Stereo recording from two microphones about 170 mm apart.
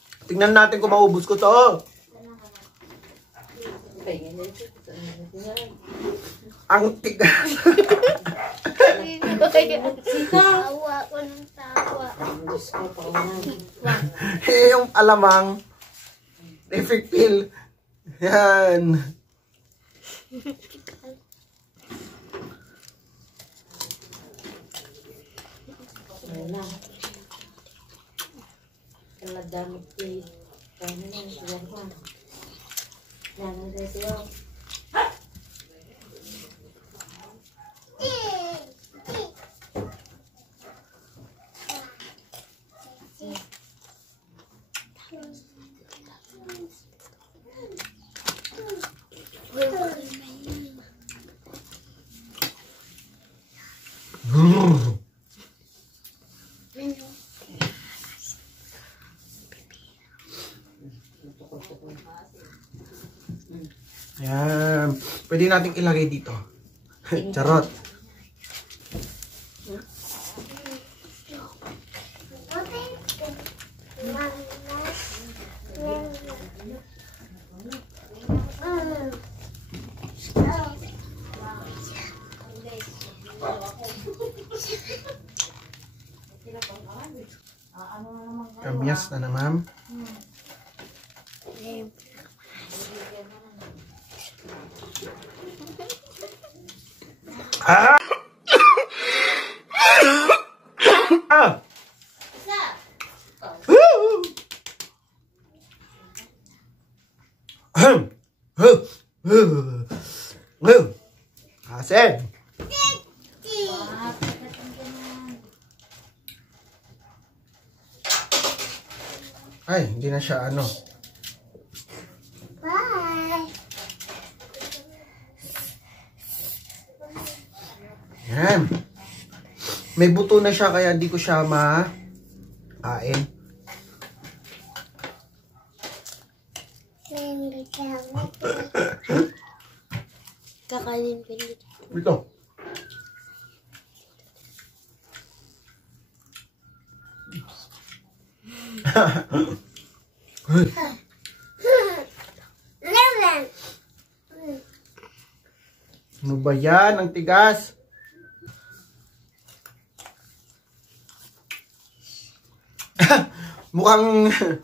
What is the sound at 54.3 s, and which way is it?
Roar, 5° right (ahead or behind).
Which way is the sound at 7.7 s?
Centre (ahead or behind).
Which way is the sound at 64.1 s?
5° right (ahead or behind).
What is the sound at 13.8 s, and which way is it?
Speech, 10° right (ahead or behind).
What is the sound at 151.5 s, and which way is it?
Babbling, 50° right (ahead or behind).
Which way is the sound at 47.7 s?
Centre (ahead or behind).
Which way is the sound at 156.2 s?
Centre (ahead or behind).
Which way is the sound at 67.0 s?
Centre (ahead or behind).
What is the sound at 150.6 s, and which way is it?
A child's voice, 5° right (ahead or behind).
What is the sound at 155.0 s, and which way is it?
Dog, centre (ahead or behind).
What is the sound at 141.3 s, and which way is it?
Speech, 30° left (ahead or behind).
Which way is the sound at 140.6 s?
30° left (ahead or behind).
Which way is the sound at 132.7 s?
5° right (ahead or behind).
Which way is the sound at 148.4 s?
10° right (ahead or behind).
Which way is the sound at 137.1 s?
45° right (ahead or behind).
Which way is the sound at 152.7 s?
55° right (ahead or behind).